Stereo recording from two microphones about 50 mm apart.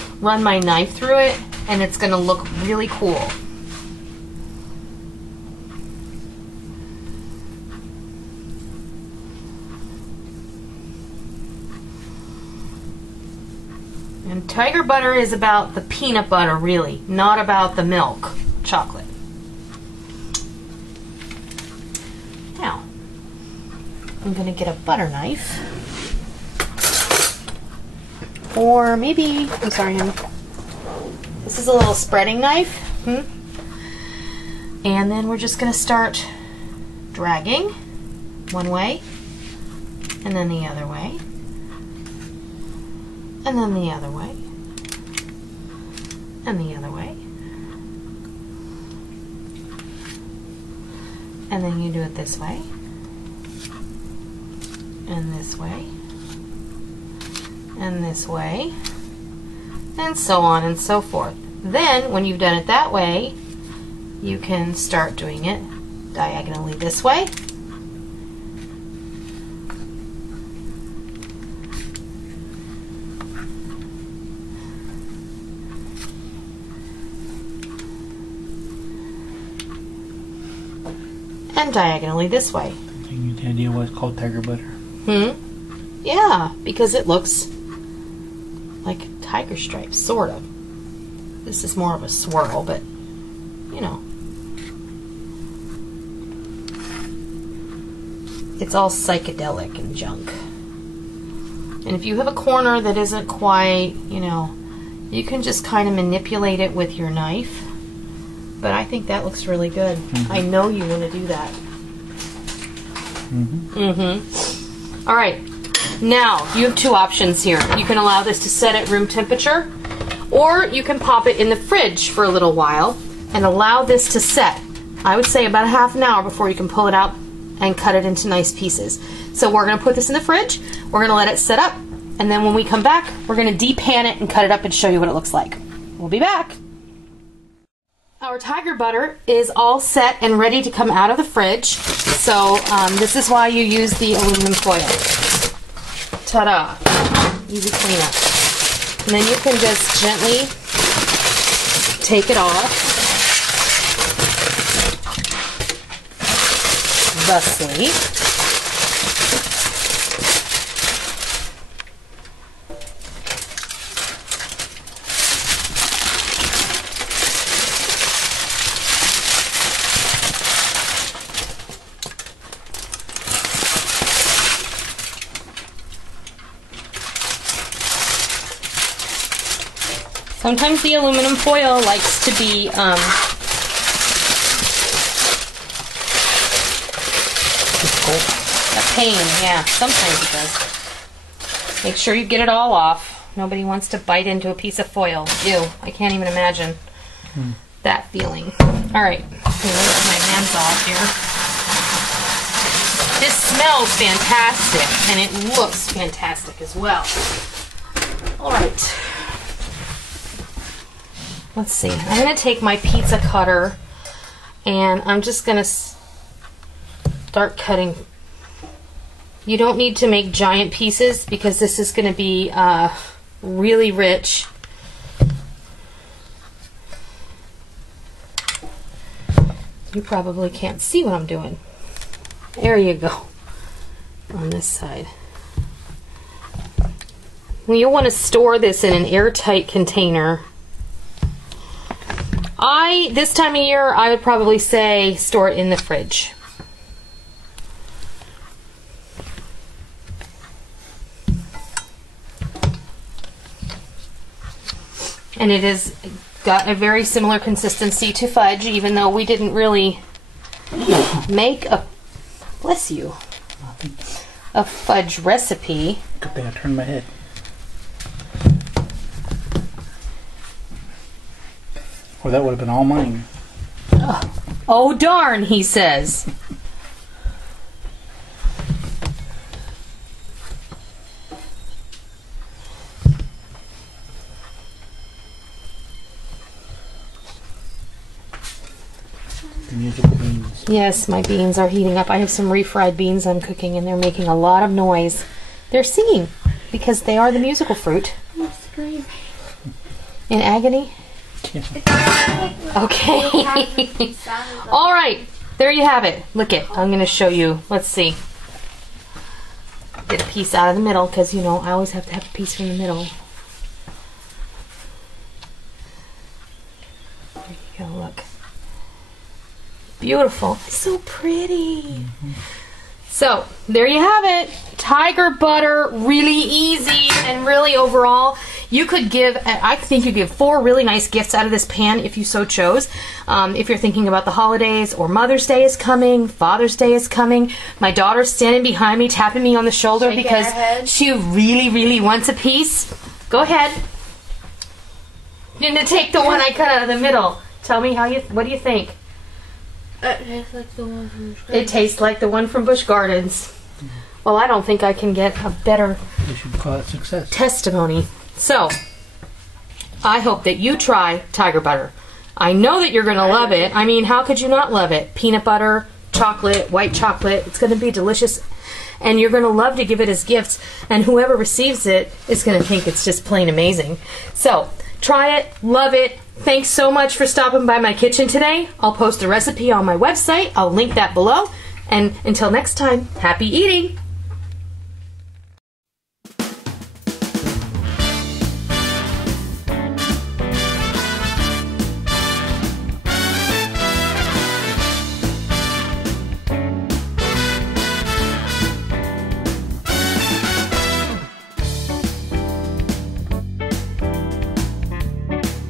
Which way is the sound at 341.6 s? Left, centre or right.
Right.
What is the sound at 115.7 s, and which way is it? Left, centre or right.
Cutlery, centre.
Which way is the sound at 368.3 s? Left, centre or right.
Centre.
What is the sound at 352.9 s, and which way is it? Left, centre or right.
A woman's voice, centre.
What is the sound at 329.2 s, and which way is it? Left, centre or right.
A woman's voice, right.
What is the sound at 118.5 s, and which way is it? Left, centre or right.
A woman's voice, centre.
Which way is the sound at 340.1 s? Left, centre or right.
Right.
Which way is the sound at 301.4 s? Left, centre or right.
Centre.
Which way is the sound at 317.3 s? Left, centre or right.
Centre.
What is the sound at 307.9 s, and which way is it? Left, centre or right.
A woman's voice, centre.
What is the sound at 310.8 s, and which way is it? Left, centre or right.
A woman's voice, right.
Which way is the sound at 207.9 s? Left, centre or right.
Right.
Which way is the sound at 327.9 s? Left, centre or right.
Centre.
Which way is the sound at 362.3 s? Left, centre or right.
Right.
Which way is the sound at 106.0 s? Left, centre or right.
Centre.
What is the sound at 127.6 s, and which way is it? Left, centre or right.
Speech, centre.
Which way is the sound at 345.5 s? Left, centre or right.
Right.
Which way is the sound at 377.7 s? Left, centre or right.
Right.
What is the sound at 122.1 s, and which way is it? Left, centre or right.
A woman's voice, right.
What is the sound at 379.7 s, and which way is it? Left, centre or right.
A woman's voice, centre.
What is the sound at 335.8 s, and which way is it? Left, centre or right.
A woman's voice, centre.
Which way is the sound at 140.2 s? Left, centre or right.
Right.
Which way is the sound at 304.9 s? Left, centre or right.
Right.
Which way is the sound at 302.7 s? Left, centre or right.
Right.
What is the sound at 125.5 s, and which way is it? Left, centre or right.
A woman's voice, right.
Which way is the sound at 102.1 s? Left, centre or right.
Centre.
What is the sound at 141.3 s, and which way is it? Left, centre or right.
Speech, centre.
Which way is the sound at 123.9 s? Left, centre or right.
Centre.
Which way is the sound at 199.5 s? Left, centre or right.
Centre.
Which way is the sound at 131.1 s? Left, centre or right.
Right.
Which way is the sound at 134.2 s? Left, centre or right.
Right.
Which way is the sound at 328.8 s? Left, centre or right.
Centre.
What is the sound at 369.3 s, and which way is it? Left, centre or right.
A woman's voice, right.